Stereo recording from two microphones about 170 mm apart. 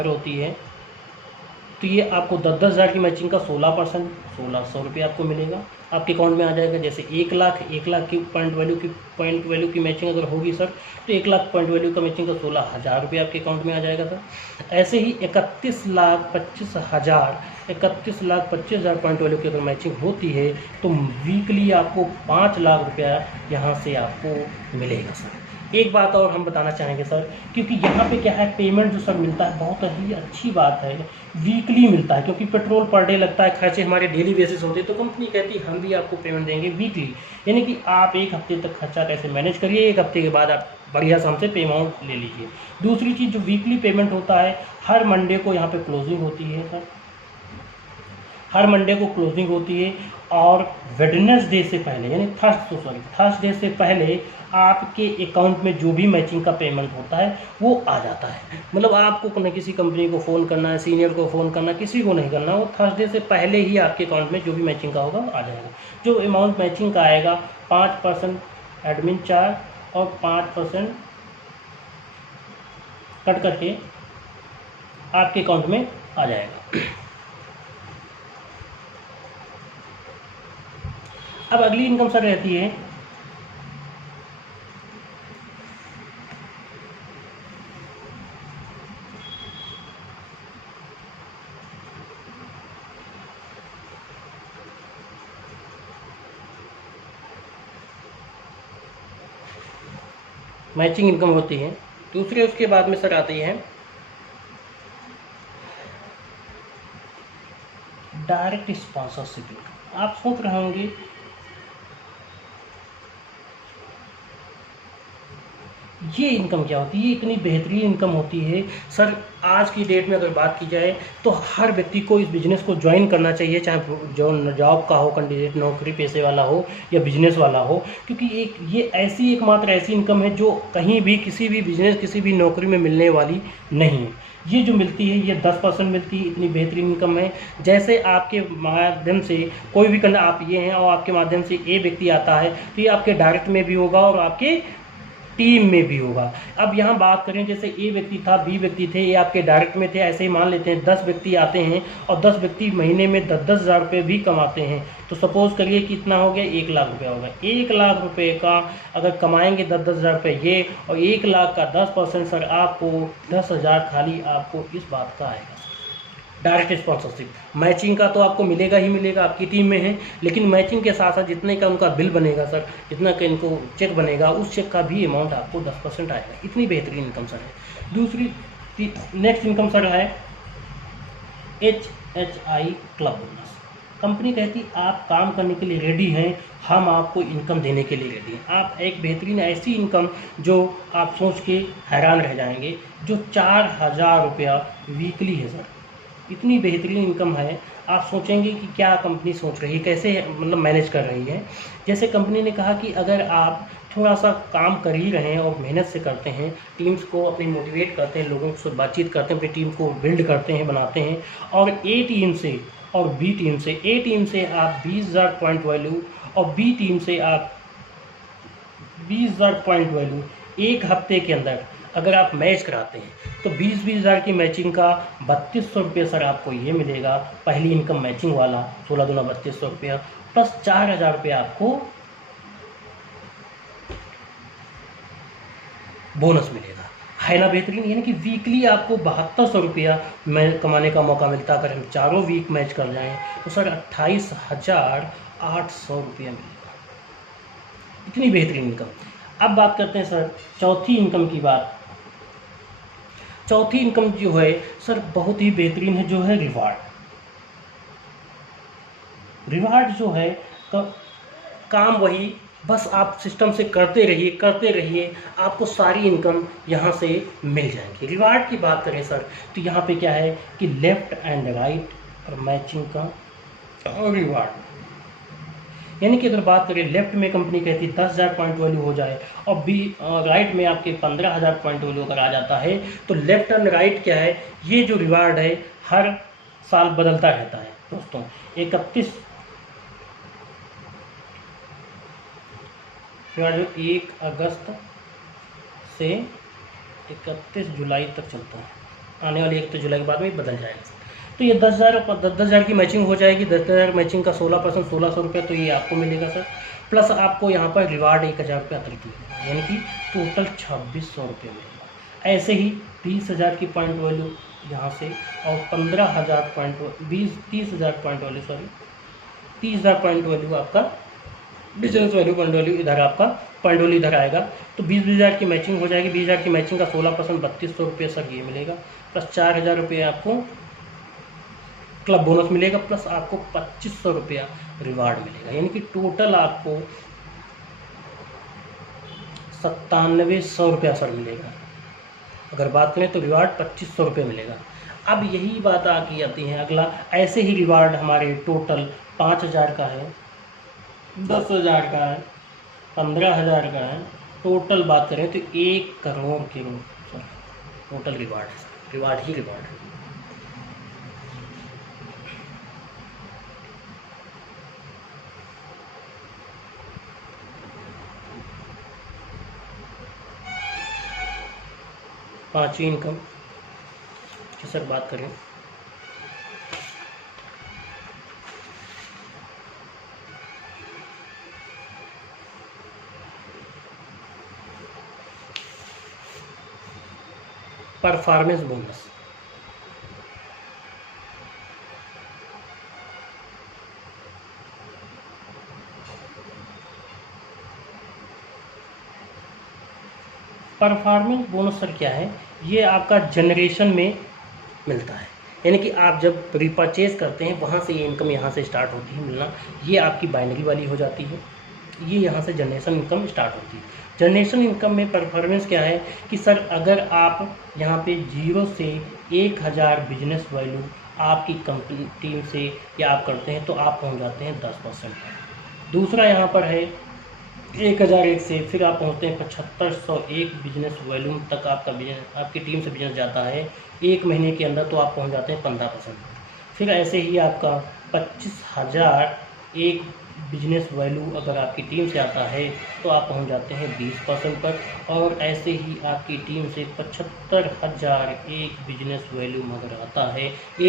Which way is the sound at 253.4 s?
65° right (ahead or behind).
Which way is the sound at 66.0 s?
45° right (ahead or behind).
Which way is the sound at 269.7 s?
50° right (ahead or behind).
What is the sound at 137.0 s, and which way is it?
A man's voice, 60° right (ahead or behind).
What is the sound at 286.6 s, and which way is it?
Speech, 50° right (ahead or behind).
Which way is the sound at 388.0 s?
65° right (ahead or behind).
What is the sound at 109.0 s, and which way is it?
Speech, 35° right (ahead or behind).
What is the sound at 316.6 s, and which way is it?
Speech, 55° right (ahead or behind).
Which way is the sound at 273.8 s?
55° right (ahead or behind).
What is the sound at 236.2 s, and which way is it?
Speech, 65° right (ahead or behind).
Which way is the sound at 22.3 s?
50° right (ahead or behind).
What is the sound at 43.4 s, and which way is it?
A man's voice, 45° right (ahead or behind).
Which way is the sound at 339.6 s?
55° right (ahead or behind).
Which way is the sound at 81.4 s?
60° right (ahead or behind).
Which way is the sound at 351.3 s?
50° right (ahead or behind).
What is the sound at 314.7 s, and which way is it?
Speech, 50° right (ahead or behind).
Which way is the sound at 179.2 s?
50° right (ahead or behind).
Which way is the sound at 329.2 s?
55° right (ahead or behind).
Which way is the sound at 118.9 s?
75° right (ahead or behind).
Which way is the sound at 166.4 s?
55° right (ahead or behind).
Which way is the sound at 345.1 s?
75° right (ahead or behind).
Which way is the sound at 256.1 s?
40° right (ahead or behind).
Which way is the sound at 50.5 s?
45° right (ahead or behind).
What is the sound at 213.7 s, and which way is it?
Speech, 50° right (ahead or behind).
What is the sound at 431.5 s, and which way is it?
Speech, 55° right (ahead or behind).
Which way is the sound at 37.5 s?
40° right (ahead or behind).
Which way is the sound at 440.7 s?
55° right (ahead or behind).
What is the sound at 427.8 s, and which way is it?
Speech, 55° right (ahead or behind).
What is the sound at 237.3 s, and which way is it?
Speech, 60° right (ahead or behind).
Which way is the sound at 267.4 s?
60° right (ahead or behind).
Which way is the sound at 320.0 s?
60° right (ahead or behind).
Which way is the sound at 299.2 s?
55° right (ahead or behind).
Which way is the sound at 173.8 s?
70° right (ahead or behind).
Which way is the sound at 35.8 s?
65° right (ahead or behind).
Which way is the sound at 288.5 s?
50° right (ahead or behind).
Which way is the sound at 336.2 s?
60° right (ahead or behind).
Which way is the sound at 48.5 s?
45° right (ahead or behind).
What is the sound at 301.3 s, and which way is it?
Speech, 45° right (ahead or behind).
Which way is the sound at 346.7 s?
50° right (ahead or behind).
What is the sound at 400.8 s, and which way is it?
A man's voice, 50° right (ahead or behind).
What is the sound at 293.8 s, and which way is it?
Speech, 60° right (ahead or behind).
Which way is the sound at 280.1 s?
50° right (ahead or behind).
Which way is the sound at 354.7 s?
50° right (ahead or behind).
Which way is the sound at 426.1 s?
55° right (ahead or behind).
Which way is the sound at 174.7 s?
60° right (ahead or behind).